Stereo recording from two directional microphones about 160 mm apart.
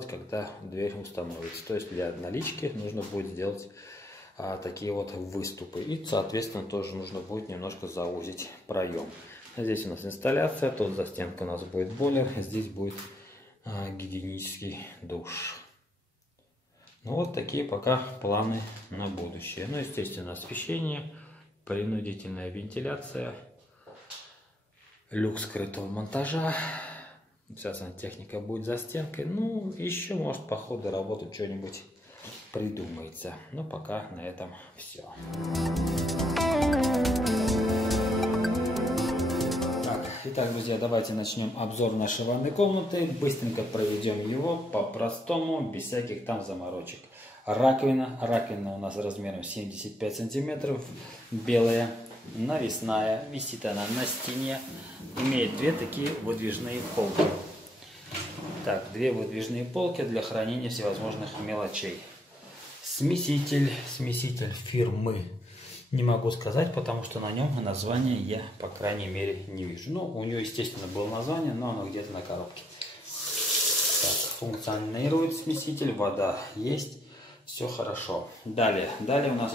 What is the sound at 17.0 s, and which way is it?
Speech, 20° left (ahead or behind).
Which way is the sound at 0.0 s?
15° left (ahead or behind).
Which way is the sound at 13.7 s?
15° left (ahead or behind).